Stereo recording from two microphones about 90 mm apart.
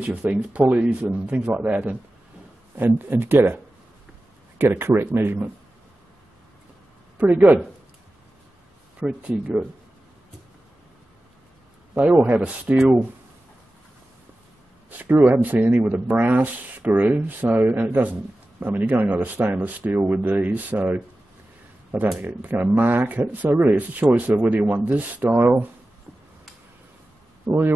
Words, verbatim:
of things, pulleys and things like that, and and and get a get a correct measurement. Pretty good. Pretty good. They all have a steel screw. I haven't seen any with a brass screw, so, and it doesn't, I mean, you're going on a stainless steel with these, so I don't think it's going to mark it. So really it's a choice of whether you want this style or you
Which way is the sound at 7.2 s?
15° right (ahead or behind).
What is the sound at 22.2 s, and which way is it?
Speech, 20° right (ahead or behind).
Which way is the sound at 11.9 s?
15° right (ahead or behind).